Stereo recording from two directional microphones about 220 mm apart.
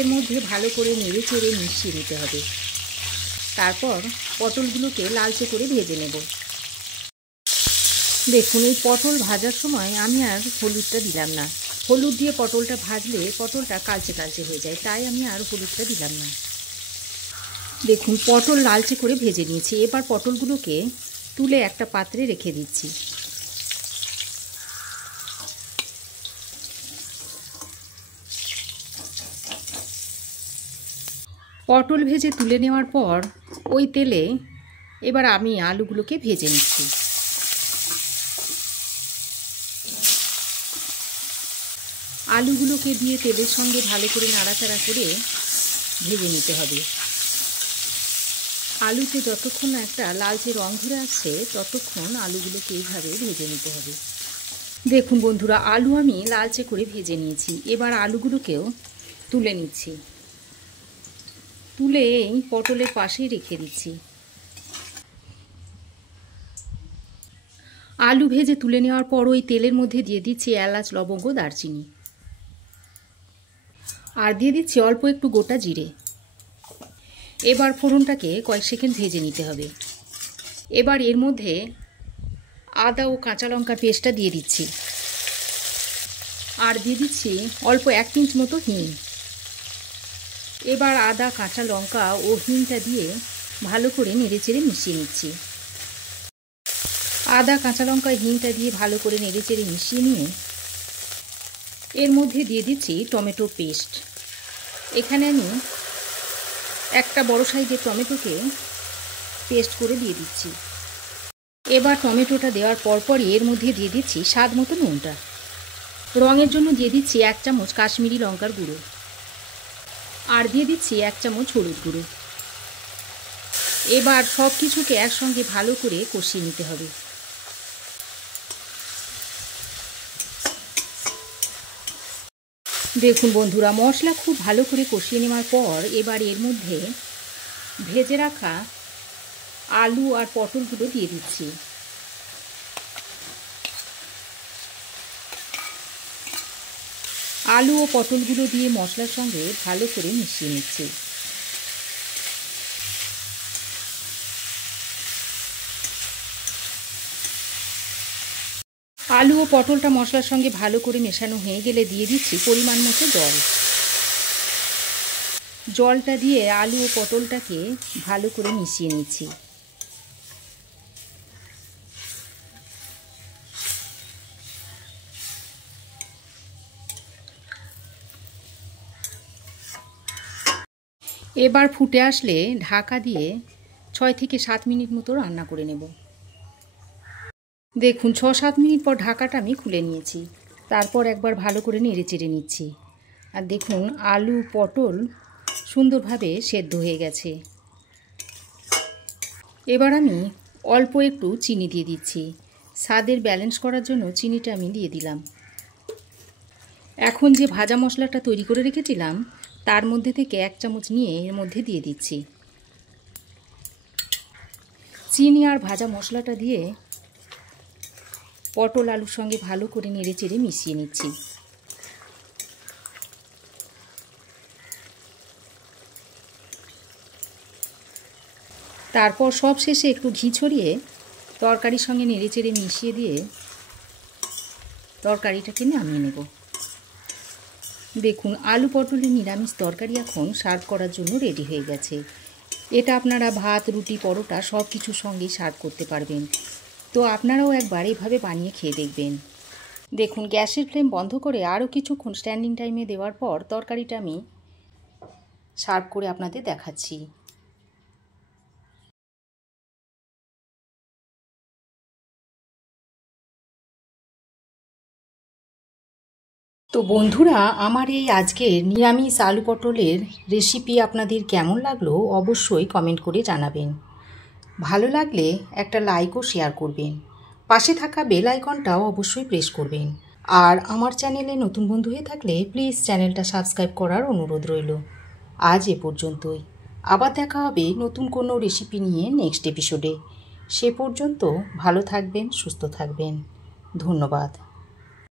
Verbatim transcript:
এর মধ্যে ভালো করে নেড়ে চেড়ে মিশিয়ে নিতে হবে। তারপর পটলগুলোকে লালচে করে ভেজে নেব। দেখুন, এই পটল ভাজার সময় আমি আর হলুদটা দিলাম না। হলুদ দিয়ে পটলটা ভাজলে পটলটা কালচে কালচে হয়ে যায়, তাই আমি আর হলুদটা দিলাম না। দেখুন, পটল লালচে করে ভেজে নিয়েছি। এবার পটলগুলোকে তুলে একটা পাত্রে রেখে দিচ্ছি। পটল ভেজে তুলে নেওয়ার পর ওই তেলে এবার আমি আলুগুলোকে ভেজে নিচ্ছি। আলুগুলোকে দিয়ে তেলের সঙ্গে ভালো করে নাড়াচাড়া করে ভেজে নিতে হবে। আলুতে যতক্ষণ না একটা লালচে রং ধরে আসছে ততক্ষণ আলুগুলোকে এইভাবে ভেজে নিতে হবে। দেখুন বন্ধুরা, আলু আমি লালচে করে ভেজে নিয়েছি। এবার আলুগুলোকেও তুলে নিচ্ছি। তুলে এই পটলের পাশেই রেখে দিচ্ছি। আলু ভেজে তুলে নেওয়ার পর ওই তেলের মধ্যে দিয়ে দিচ্ছি এলাচ, লবঙ্গ, দারচিনি, আর দিয়ে দিচ্ছি অল্প একটু গোটা জিরে। এবার ফোড়নটাকে কয়েক সেকেন্ড ভেজে নিতে হবে। এবার এর মধ্যে আদা ও কাঁচা লঙ্কার পেস্টটা দিয়ে দিচ্ছি, আর দিয়ে দিচ্ছি অল্প এক পিঞ্চ মতো হিং। এবার আদা, কাঁচা লঙ্কা ও হিংটা দিয়ে ভালো করে নেড়েচেড়ে মিশিয়ে নিচ্ছি। আদা, কাঁচা লঙ্কা, হিংটা দিয়ে ভালো করে নেড়েচেড়ে মিশিয়ে নিয়ে এর মধ্যে দিয়ে দিচ্ছি টমেটো পেস্ট। এখানে আমি একটা বড় সাইজের টমেটোকে পেস্ট করে দিয়ে দিচ্ছি। এবার টমেটোটা দেওয়ার পরপরই এর মধ্যে দিয়ে দিচ্ছি স্বাদ মতো নুনটা। রঙের জন্য দিয়ে দিচ্ছি এক চামচ কাশ্মীরি লঙ্কার গুঁড়ো, আর দিয়ে দিচ্ছি এক চামচ হলুদ গুঁড়ো। এবার সব কিছুকে একসঙ্গে ভালো করে কষিয়ে নিতে হবে। দেখুন বন্ধুরা, মশলা খুব ভালো করে কষিয়ে নেওয়ার পর এবার এর মধ্যে ভেজে রাখা আলু আর পটলগুলো দিয়ে দিচ্ছি। আলু ও পটলগুলো দিয়ে মশলার সঙ্গে ভালো করে মিশিয়ে নিচ্ছি। আলু ও পটলটা মশলার সঙ্গে ভালো করে মেশানো হয়ে গেলে দিয়ে দিচ্ছি পরিমাণ মতো জল। জলটা দিয়ে আলু ও পটলটাকে ভালো করে মিশিয়ে নিচ্ছি। এবার ফুটে আসলে ঢাকা দিয়ে ছয় থেকে সাত মিনিট মতো রান্না করে নেব। দেখুন, ছ সাত মিনিট পর ঢাকাটা আমি খুলে নিয়েছি। তারপর একবার ভালো করে নেড়ে চেড়ে নিচ্ছি। আর দেখুন, আলু পটল সুন্দরভাবে সেদ্ধ হয়ে গেছে। এবার আমি অল্প একটু চিনি দিয়ে দিচ্ছি। স্বাদের ব্যালেন্স করার জন্য চিনিটা আমি দিয়ে দিলাম। এখন যে ভাজা মশলাটা তৈরি করে রেখেছিলাম তার মধ্যে থেকে এক চামচ নিয়ে এর মধ্যে দিয়ে দিচ্ছি। চিনি আর ভাজা মশলাটা দিয়ে পটল আলুর সঙ্গে ভালো করে নেড়ে চেড়ে মিশিয়ে নিচ্ছি। তারপর সব শেষে একটু ঘি ছড়িয়ে তরকারির সঙ্গে নেড়ে চেড়ে মিশিয়ে দিয়ে তরকারিটাকে নামিয়ে নেব। দেখুন, আলু পটলের নিরামিষ তরকারি এখন সার্ভ করার জন্য রেডি হয়ে গেছে। এটা আপনারা ভাত, রুটি, পরোটা সব কিছুর সঙ্গেই সার্ভ করতে পারবেন। তো আপনারাও একবার এভাবে বানিয়ে খেয়ে দেখবেন। দেখুন, গ্যাসের ফ্লেম বন্ধ করে আরও কিছুক্ষণ স্ট্যান্ডিং টাইমে দেওয়ার পর তরকারিটা আমি সার্ভ করে আপনাদের দেখাচ্ছি। তো বন্ধুরা, আমার এই আজকের নিরামিষ আলু পটলের রেসিপি আপনাদের কেমন লাগলো অবশ্যই কমেন্ট করে জানাবেন। ভালো লাগলে একটা লাইক ও শেয়ার করবেন। পাশে থাকা বেল আইকনটাও অবশ্যই প্রেস করবেন। আর আমার চ্যানেলে নতুন বন্ধু হয়ে থাকলে প্লিজ চ্যানেলটা সাবস্ক্রাইব করার অনুরোধ রইল। আজ এ পর্যন্তই। আবার দেখা হবে নতুন কোনো রেসিপি নিয়ে নেক্সট এপিসোডে। সে পর্যন্ত ভালো থাকবেন, সুস্থ থাকবেন। ধন্যবাদ।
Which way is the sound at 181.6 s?
45° right (ahead or behind).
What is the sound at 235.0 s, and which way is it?
Speech, 40° right (ahead or behind).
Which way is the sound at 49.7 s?
45° right (ahead or behind).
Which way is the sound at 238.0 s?
40° right (ahead or behind).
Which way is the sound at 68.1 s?
45° right (ahead or behind).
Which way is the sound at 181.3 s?
45° right (ahead or behind).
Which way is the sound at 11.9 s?
45° right (ahead or behind).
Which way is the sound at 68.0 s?
45° right (ahead or behind).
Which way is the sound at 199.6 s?
40° right (ahead or behind).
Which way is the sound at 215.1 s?
40° right (ahead or behind).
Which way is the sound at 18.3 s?
50° right (ahead or behind).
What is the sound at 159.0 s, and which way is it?
Frying, 45° right (ahead or behind).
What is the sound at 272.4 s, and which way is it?
A woman's voice, 5° right (ahead or behind).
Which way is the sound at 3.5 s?
45° right (ahead or behind).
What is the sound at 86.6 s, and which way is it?
Speech, 50° right (ahead or behind).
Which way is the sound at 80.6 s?
45° right (ahead or behind).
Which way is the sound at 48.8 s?
45° right (ahead or behind).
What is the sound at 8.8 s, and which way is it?
Speech, 50° right (ahead or behind).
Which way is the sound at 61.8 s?
45° right (ahead or behind).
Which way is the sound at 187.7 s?
40° right (ahead or behind).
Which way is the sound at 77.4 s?
45° right (ahead or behind).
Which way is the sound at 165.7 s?
50° right (ahead or behind).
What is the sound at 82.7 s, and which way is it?
Speech, 45° right (ahead or behind).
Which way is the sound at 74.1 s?
35° right (ahead or behind).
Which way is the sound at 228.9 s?
40° right (ahead or behind).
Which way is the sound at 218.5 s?
40° right (ahead or behind).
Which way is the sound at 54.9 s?
45° right (ahead or behind).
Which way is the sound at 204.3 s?
40° right (ahead or behind).